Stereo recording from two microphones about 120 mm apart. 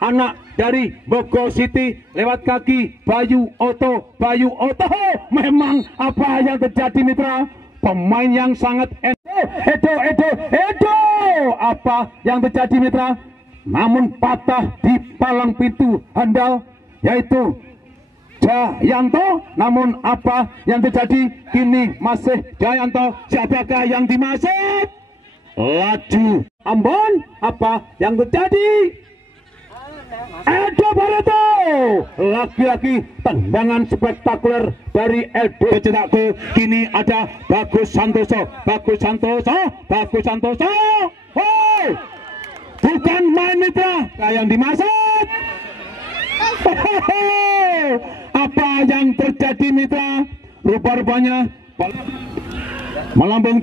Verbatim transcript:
anak dari Bogor City lewat kaki Bayu Oto. Bayu Oto, memang apa yang terjadi mitra? Pemain yang sangat Edo, Edo, Edo, Edo. Apa yang terjadi mitra? Namun patah di palang pintu handal yaitu Jayanto. Namun apa yang terjadi? Kini masih Jayanto. Siapakah yang dimasuk? Laju Ambon. Apa yang terjadi? Edo Barreto. Lagi-lagi tendangan spektakuler dari Edo Cetakku. Kini ada Bagus Santoso. Bagus Santoso. Bagus Santoso. Oh, bukan main mitra. Yang dimaksud. Oh, apa yang terjadi mitra? Rupa-rupanya melambung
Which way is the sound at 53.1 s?
30° right (ahead or behind).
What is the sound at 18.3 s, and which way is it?
A man's voice, 25° right (ahead or behind).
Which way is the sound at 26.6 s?
5° right (ahead or behind).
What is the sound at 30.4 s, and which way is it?
Speech, 10° right (ahead or behind).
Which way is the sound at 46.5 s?
30° right (ahead or behind).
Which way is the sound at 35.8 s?
30° right (ahead or behind).